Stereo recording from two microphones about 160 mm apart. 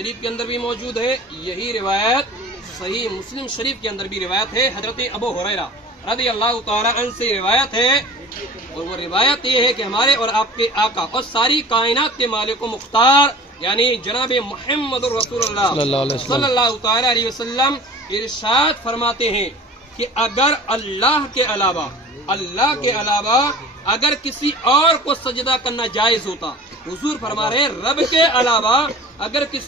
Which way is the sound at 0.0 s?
35° left (ahead or behind).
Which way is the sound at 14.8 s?
35° left (ahead or behind).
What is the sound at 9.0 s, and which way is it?
Speech, 35° left (ahead or behind).